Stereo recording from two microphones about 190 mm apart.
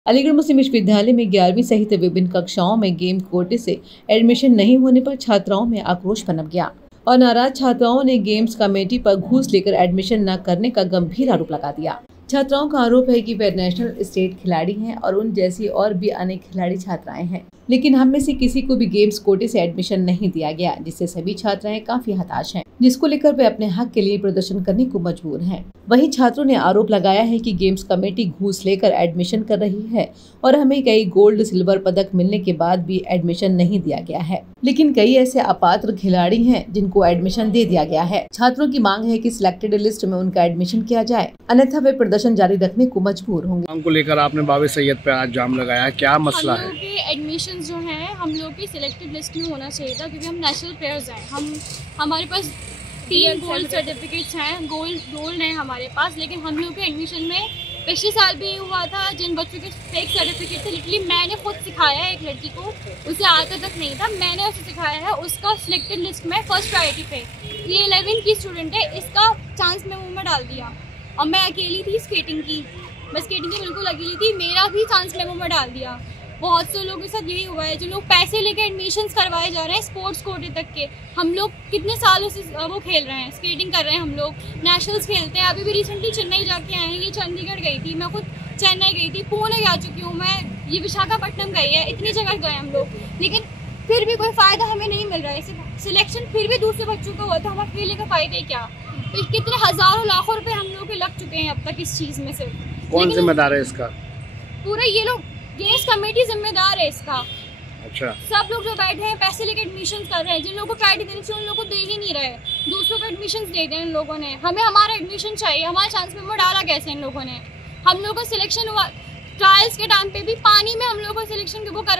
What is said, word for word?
अलीगढ़ मुस्लिम विश्वविद्यालय में ग्यारहवीं सहित विभिन्न कक्षाओं में गेम कोटे से एडमिशन नहीं होने पर छात्राओं में आक्रोश पनप गया और नाराज छात्राओं ने गेम्स कमेटी पर घूस लेकर एडमिशन न करने का गंभीर आरोप लगा दिया। छात्राओं का आरोप है कि वे नेशनल स्टेट खिलाड़ी हैं और उन जैसी और भी अनेक खिलाड़ी छात्राएं हैं, लेकिन हम में से किसी को भी गेम्स कोटे से एडमिशन नहीं दिया गया, जिससे सभी छात्राएं काफी हताश हैं, जिसको लेकर वे अपने हक के लिए प्रदर्शन करने को मजबूर हैं। वहीं छात्रों ने आरोप लगाया है कि गेम्स कमेटी घूस लेकर एडमिशन कर रही है और हमें कई गोल्ड सिल्वर पदक मिलने के बाद भी एडमिशन नहीं दिया गया है, लेकिन कई ऐसे अपात्र खिलाड़ी हैं जिनको एडमिशन दे दिया गया है। छात्रों की मांग है कि सिलेक्टेड लिस्ट में उनका एडमिशन किया जाए, अन्यथा वे प्रदर्शन जारी रखने को मजबूर होंगे। मांग को लेकर आपने बाबे सैयद पे आज जाम लगाया, क्या मसला है? एडमिशन जो है हम लोग की सिलेक्टेड लिस्ट में होना चाहिए था, क्योंकि हम नेशनल प्लेयर्स हैं। हम हमारे पास तीन गोल्ड सर्टिफिकेट्स हैं, गोल्ड गोल्ड है हमारे पास, लेकिन हम लोग के एडमिशन में पिछले साल भी हुआ था। जिन बच्चों के फेक सर्टिफिकेट थे, लिटरली मैंने खुद सिखाया है एक लड़की को, उसे आता तक नहीं था, मैंने उसे सिखाया है, उसका सिलेक्टेड लिस्ट में फर्स्ट प्रायोरिटी पे। ये इलेवन की स्टूडेंट है, इसका चांस मैं मुँह में डाल दिया और मैं अकेली थी स्केटिंग की, मैं स्केटिंग की बिल्कुल अकेली थी, मेरा भी चांस मैं मुँह में डाल दिया। बहुत से लोगों के साथ यही हुआ है, जो लोग पैसे लेकर एडमिशन्स करवाए जा रहे हैं स्पोर्ट्स कोटे तक के। हम लोग कितने सालों से वो खेल रहे हैं, स्केटिंग कर रहे हैं, हम लोग नेशनल्स खेलते हैं। अभी भी रिसेंटली चेन्नई जाके आए हैं, ये चंडीगढ़ गई थी, मैं खुद चेन्नई गई थी, पुणे जा चुकी हूँ मैं, ये विशाखापट्टनम गई है, इतनी जगह गए हम लोग, लेकिन फिर भी कोई फ़ायदा हमें नहीं मिल रहा है। सिलेक्शन फिर भी दूसरे बच्चों का हुआ था, हमारे खेलने का फ़ायदा क्या? तो कितने हज़ारों लाखों रुपये हम लोग के लग चुके हैं अब तक इस चीज़ में। सिर्फ कौन जिम्मेदार है इसका? पूरा ये लोग, गेम्स कमेटी जिम्मेदार है इसका। अच्छा, सब लोग जो बैठे हैं पैसे लेकर एडमिशन कर रहे हैं, जिन लोगों को प्रायोरिटी देनी चाहिए उन लोगों को दे ही नहीं रहे, दूसरों को एडमिशन दे दें इन लोगों ने। हमें हमारा एडमिशन चाहिए, हमारे चांस में वो डाला कैसे इन लोगों ने? हम लोगों का सिलेक्शन हुआ ट्रायल्स के टाइम पे भी, पानी में हम लोगों का सिलेक्शन वो कर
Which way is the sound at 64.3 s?
25° left (ahead or behind).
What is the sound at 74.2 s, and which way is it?
A woman's voice, 5° left (ahead or behind).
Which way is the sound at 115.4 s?
Centre (ahead or behind).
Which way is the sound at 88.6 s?
10° left (ahead or behind).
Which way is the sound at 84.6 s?
35° left (ahead or behind).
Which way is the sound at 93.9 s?
10° left (ahead or behind).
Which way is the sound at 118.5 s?
5° left (ahead or behind).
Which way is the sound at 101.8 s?
10° left (ahead or behind).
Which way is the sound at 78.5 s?
35° left (ahead or behind).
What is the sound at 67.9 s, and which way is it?
A woman's voice, centre (ahead or behind).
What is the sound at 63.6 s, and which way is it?
A woman's voice, centre (ahead or behind).